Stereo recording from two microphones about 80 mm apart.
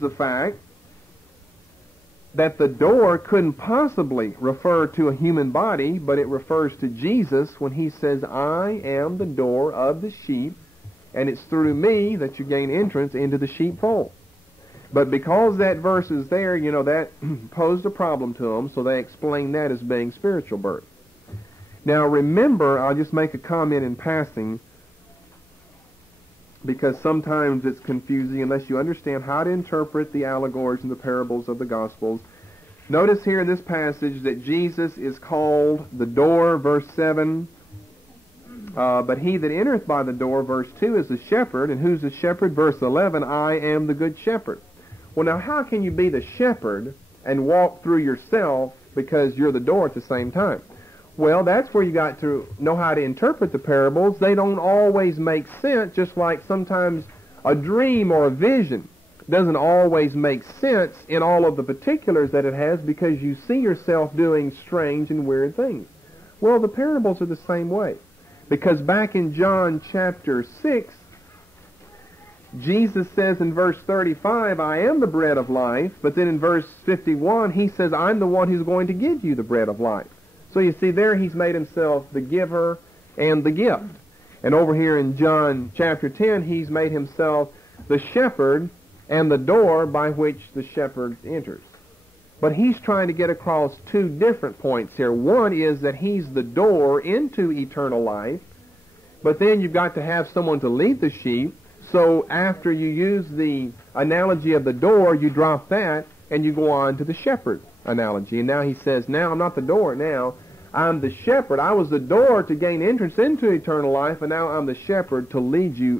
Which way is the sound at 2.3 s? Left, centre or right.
Left.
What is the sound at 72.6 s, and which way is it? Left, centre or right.
A man's voice, left.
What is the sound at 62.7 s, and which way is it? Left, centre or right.
A man's voice, left.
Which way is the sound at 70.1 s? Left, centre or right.
Left.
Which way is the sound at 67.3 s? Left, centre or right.
Left.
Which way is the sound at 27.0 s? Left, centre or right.
Left.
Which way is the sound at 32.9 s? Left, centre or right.
Left.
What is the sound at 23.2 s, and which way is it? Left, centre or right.
Speech, left.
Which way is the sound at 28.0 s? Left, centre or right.
Left.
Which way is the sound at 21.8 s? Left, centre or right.
Left.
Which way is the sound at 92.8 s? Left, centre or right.
Left.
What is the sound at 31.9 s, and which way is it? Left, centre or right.
Speech, left.